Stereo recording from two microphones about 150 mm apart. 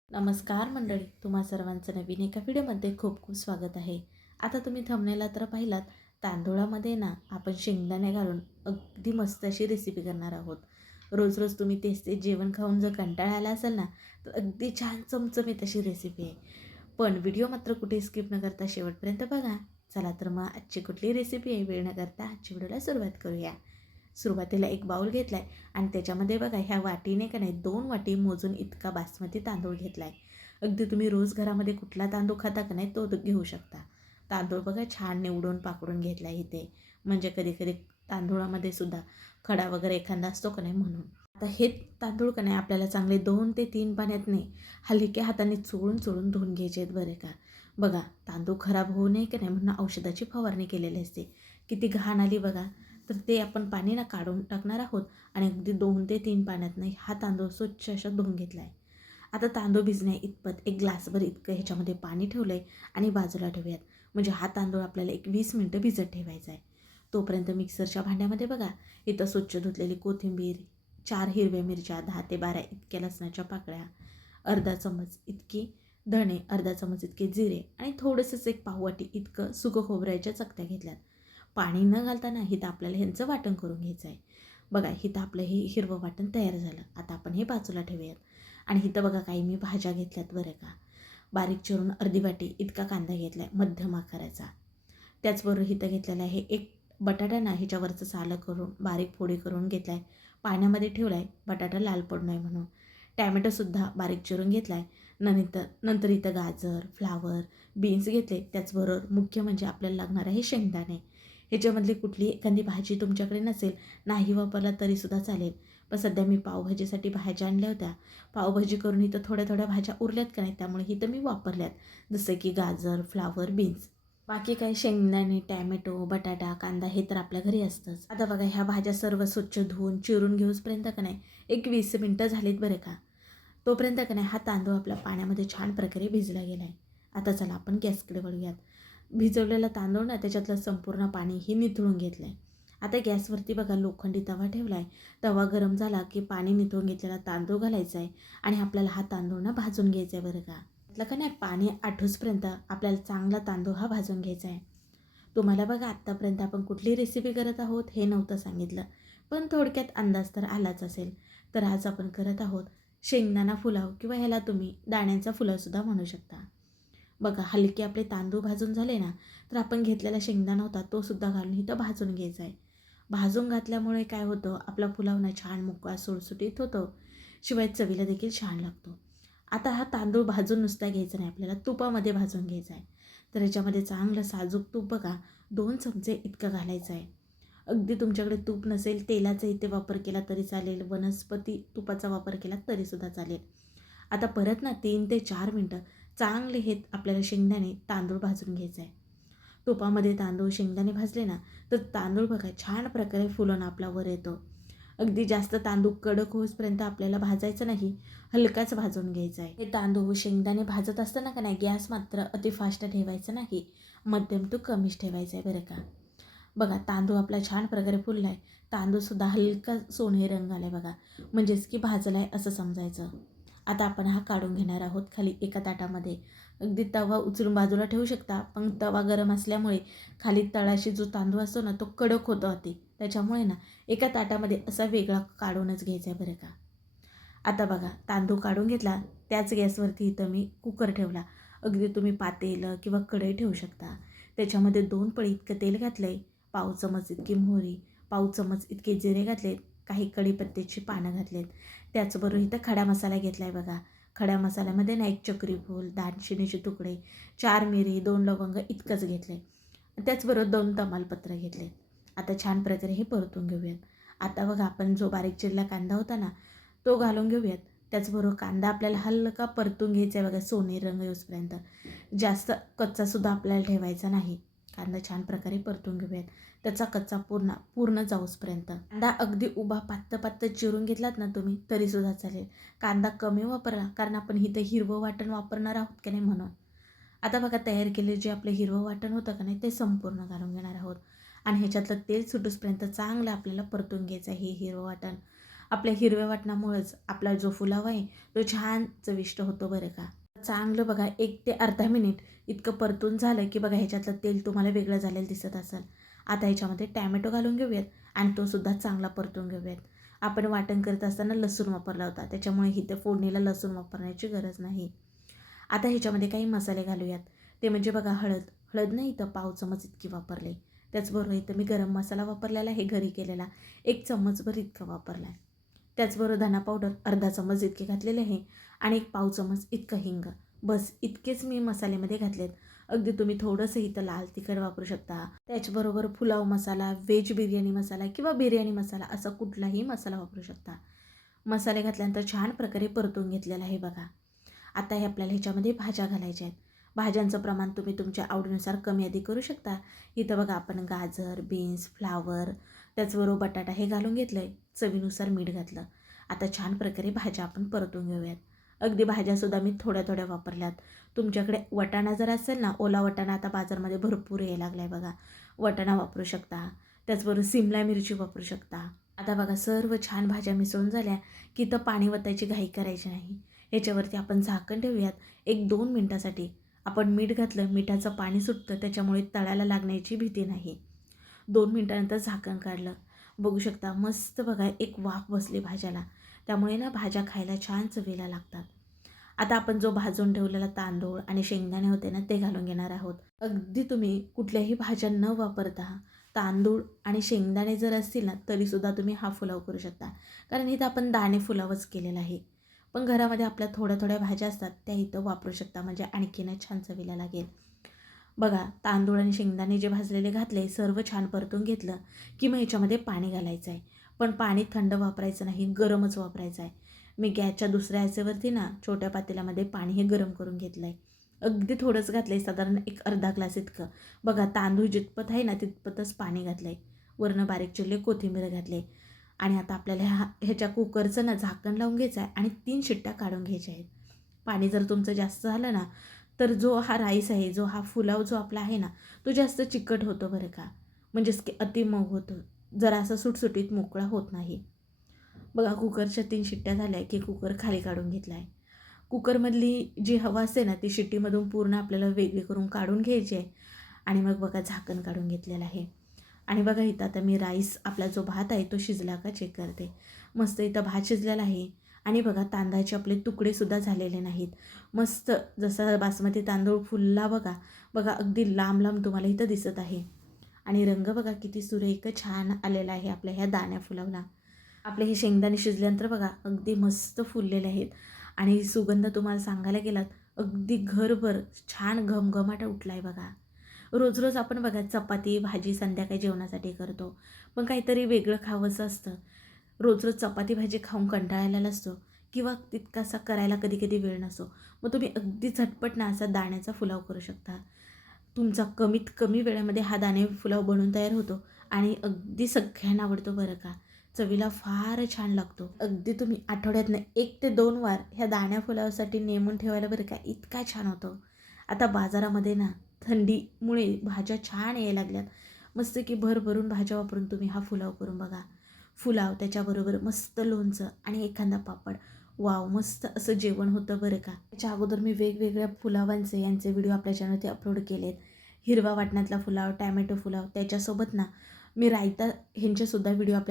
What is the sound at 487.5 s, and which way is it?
A woman's voice, 15° left (ahead or behind).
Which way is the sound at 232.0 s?
25° left (ahead or behind).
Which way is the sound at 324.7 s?
20° left (ahead or behind).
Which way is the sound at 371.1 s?
15° left (ahead or behind).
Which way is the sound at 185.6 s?
20° left (ahead or behind).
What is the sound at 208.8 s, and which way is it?
Speech, 20° left (ahead or behind).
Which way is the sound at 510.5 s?
20° left (ahead or behind).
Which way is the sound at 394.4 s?
20° left (ahead or behind).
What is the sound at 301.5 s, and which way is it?
A woman's voice, 20° left (ahead or behind).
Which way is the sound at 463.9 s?
20° left (ahead or behind).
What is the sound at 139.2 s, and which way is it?
Speech, 20° left (ahead or behind).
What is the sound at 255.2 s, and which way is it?
A woman's voice, 20° left (ahead or behind).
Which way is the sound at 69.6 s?
20° left (ahead or behind).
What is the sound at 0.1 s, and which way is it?
A woman's voice, 30° left (ahead or behind).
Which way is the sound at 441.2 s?
15° left (ahead or behind).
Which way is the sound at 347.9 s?
20° left (ahead or behind).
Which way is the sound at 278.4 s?
25° left (ahead or behind).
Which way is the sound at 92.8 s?
25° left (ahead or behind).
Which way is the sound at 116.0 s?
25° left (ahead or behind).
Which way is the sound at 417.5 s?
15° left (ahead or behind).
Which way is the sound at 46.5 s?
20° left (ahead or behind).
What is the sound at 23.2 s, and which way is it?
A woman's voice, 25° left (ahead or behind).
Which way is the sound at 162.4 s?
20° left (ahead or behind).